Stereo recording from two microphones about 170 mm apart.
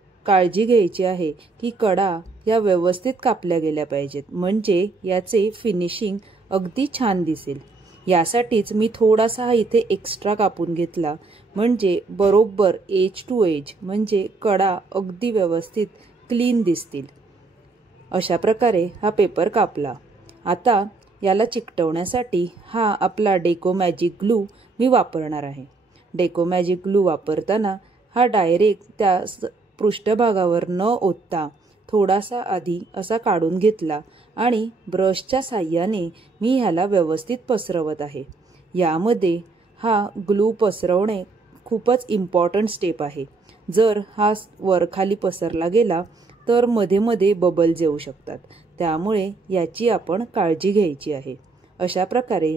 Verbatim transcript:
काळजी घ्यायची आहे की कडा या व्यवस्थित कापल्या गेल्या पाहिजेत, म्हणजे याचे फिनिशिंग अगदी छान दिसेल। यासाठीच मी थोडासा हा इथे एक्स्ट्रा कापून घेतला, म्हणजे बरोबर एज टू एज, म्हणजे कडा अगदी व्यवस्थित क्लीन दिसतील। अशा प्रकारे हा पेपर कापला। आता याला चिकटवण्यासाठी हा आपला डेको मॅजिक ग्लू मी वापरणार आहे। डेको मॅजिक ग्लू वापरताना हा डायरेक्ट त्या पृष्ठभागावर न ओतता थोडासा आधी असा काढून घेतला आणि ब्रशच्या साहाय्याने मी ह्याला व्यवस्थित पसरवत आहे। यामध्ये हा ग्लू पसरवणे खूपच इम्पॉर्टंट स्टेप आहे। जर हा वर खाली पसरला गेला तर मध्ये मध्ये बबल्स येऊ शकतात, त्यामुळे याची आपण काळजी घ्यायची आहे। अशा प्रकारे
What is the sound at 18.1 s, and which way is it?
Speech, 35° right (ahead or behind).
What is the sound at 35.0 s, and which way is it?
Speech, 30° right (ahead or behind).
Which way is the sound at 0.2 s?
35° right (ahead or behind).